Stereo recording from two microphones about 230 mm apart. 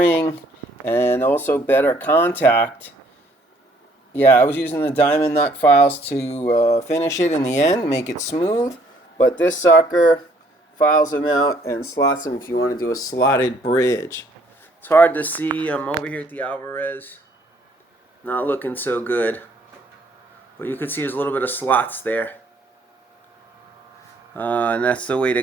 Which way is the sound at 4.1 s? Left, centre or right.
Centre.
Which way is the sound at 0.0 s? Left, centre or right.
Centre.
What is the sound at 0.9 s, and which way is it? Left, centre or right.
Speech, centre.